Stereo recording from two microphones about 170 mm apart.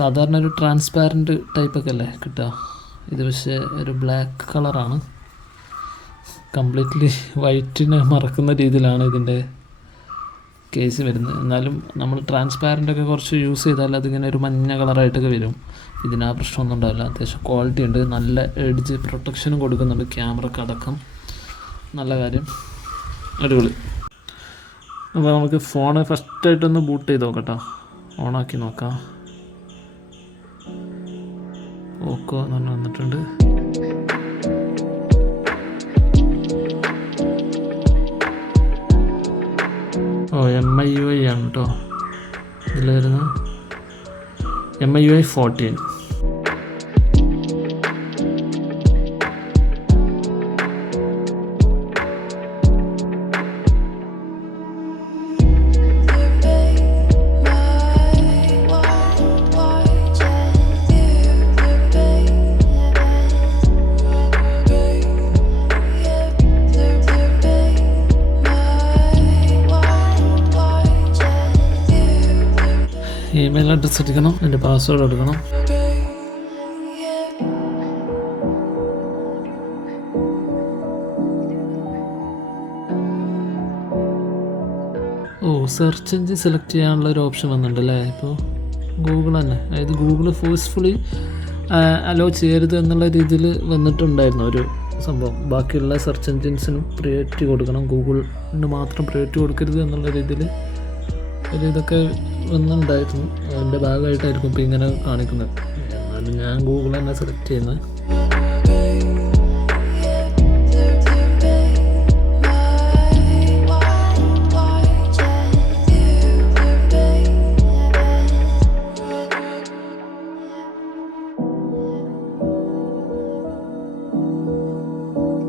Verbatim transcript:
സാധാരണ ഒരു ട്രാൻസ്പാരൻറ്റ് ടൈപ്പൊക്കെ അല്ലേ കിട്ടുക, ഇത് പക്ഷേ ഒരു ബ്ലാക്ക് കളറാണ്. കംപ്ലീറ്റ്ലി വൈറ്റിനെ മറക്കുന്ന രീതിയിലാണ് ഇതിൻ്റെ കേസ് വരുന്നത്. എന്നാലും നമ്മൾ ട്രാൻസ്പാരൻ്റൊക്കെ കുറച്ച് യൂസ് ചെയ്താൽ അതിങ്ങനെ ഒരു മഞ്ഞ കളറായിട്ടൊക്കെ വരും. ഇതിന് ആ പ്രശ്നമൊന്നും ഉണ്ടാവില്ല. അത്യാവശ്യം ക്വാളിറ്റി ഉണ്ട്, നല്ല എഡ്ജ് പ്രൊട്ടക്ഷനും കൊടുക്കുന്നുണ്ട് ക്യാമറക്കടക്കം. നല്ല കാര്യം, അടിപൊളി. അപ്പോൾ നമുക്ക് ഫോണ് ഫസ്റ്റായിട്ടൊന്ന് ബൂട്ട് ചെയ്ത് നോക്കട്ടോ, ഓണാക്കി നോക്കാം. ഓക്കോ എന്ന് പറഞ്ഞ് വന്നിട്ടുണ്ട്. ഓ എം ഐ യു ഐ ആണ് കേട്ടോ ഇതിൽ വരുന്നത്, M I U I fourteen. Email address എടുക്കണം, എൻ്റെ പാസ്വേഡ് എടുക്കണം. ഓ സെർച്ച് എഞ്ചിൻ സെലക്ട് ചെയ്യാനുള്ള ഒരു ഓപ്ഷൻ വന്നിട്ടുണ്ടല്ലേ. ഇപ്പോൾ ഗൂഗിൾ തന്നെ, അതായത് ഗൂഗിൾ ഫോഴ്സ്ഫുള്ളി അലോ ചെയ്യരുത് എന്നുള്ള രീതിയിൽ വന്നിട്ടുണ്ടായിരുന്നു ഒരു സംഭവം. ബാക്കിയുള്ള സെർച്ച് എഞ്ചിൻസിനും പ്രിയോറിറ്റി കൊടുക്കണം, ഗൂഗിളിന് മാത്രം പ്രിയോറിറ്റി കൊടുക്കരുത് എന്നുള്ള രീതിയിൽ ഒരു ഇതൊക്കെ വന്നിട്ടുണ്ടായിരുന്നു. അതിൻ്റെ ഭാഗമായിട്ടായിരിക്കും ഇപ്പോൾ ഇങ്ങനെ കാണിക്കുന്നത്. എന്നാലും ഞാൻ ഗൂഗിൾ തന്നെ സെലക്ട് ചെയ്യുന്നത്.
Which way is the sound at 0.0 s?
30° left (ahead or behind).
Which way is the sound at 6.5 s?
35° left (ahead or behind).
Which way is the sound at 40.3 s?
15° left (ahead or behind).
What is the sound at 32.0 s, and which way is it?
Speech, 15° left (ahead or behind).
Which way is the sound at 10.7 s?
30° left (ahead or behind).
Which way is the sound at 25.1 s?
20° left (ahead or behind).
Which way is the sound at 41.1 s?
15° left (ahead or behind).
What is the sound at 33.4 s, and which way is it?
Music, centre (ahead or behind).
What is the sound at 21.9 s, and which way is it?
Speech, 25° left (ahead or behind).